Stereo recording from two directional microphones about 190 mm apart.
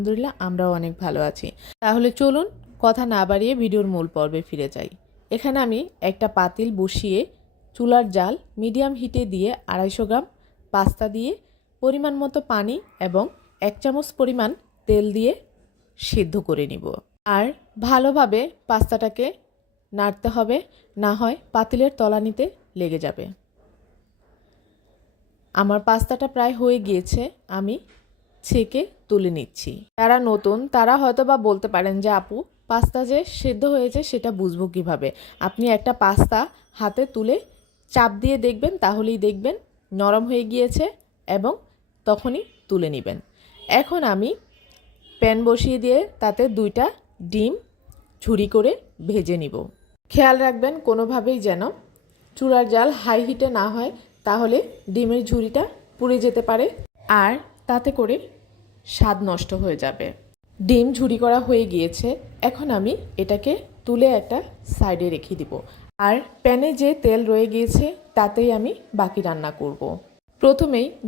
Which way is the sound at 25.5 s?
35° left (ahead or behind).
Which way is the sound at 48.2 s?
30° left (ahead or behind).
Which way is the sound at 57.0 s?
40° left (ahead or behind).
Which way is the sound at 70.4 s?
35° left (ahead or behind).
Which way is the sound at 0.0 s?
30° left (ahead or behind).